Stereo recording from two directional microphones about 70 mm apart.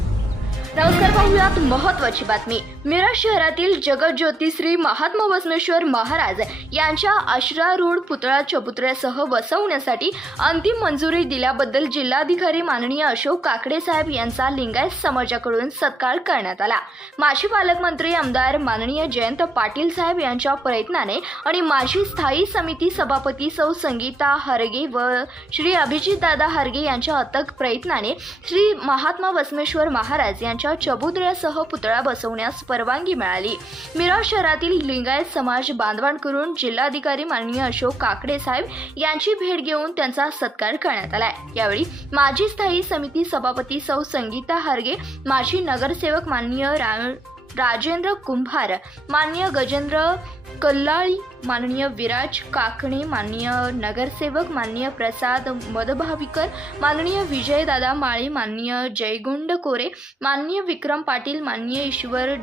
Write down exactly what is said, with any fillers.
नमस्कार, पाहूयात महत्त्वाची बातमी. मिरज शहरातील जगज्योती श्री महात्मा बसवेश्वर महाराज यांच्या अश्वारूढ पुतळा चबुतऱ्यासह बसवण्यासाठी अंतिम मंजुरी दिल्याबद्दल जिल्हाधिकारी माननीय अशोक काकडे साहेब यांचा लिंगायत समाजाकडून सत्कार करण्यात आला. माजी पालकमंत्री आमदार माननीय जयंत पाटील साहेब यांच्या प्रयत्नाने आणि माजी स्थायी समिती सभापती सौ संगीता हरगे व श्री अभिजित दादा हरगे यांच्या अथक प्रयत्नाने श्री महात्मा बसवेश्वर महाराज यांच्या चबुतऱ्यासह पुतळा बसवण्यास परवानगी मिळाली. मिरज शहरातील लिंगायत समाज बांधवांकडून जिल्हाधिकारी माननीय अशोक काकडे साहेब यांची भेट घेऊन त्यांचा सत्कार करण्यात आला. यावेळी माजी स्थायी समिती सभापती सौ संगीता हरगे, माजी नगरसेवक माननीय रा राजेंद्र कुंभार, माननीय गजेंद्र कल्लाळी, माननीय विराज काकणे, माननीय नगरसेवक माननीय प्रसाद मदभाविकर, माननीय विजय दादा माळे, माननीय जयगुंड कोरे, माननीय विक्रम पाटील, माननीय ईश्वर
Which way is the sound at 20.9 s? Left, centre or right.
Centre.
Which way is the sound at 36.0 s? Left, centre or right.
Right.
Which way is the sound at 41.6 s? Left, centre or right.
Centre.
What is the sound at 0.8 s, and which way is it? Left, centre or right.
A woman's voice, centre.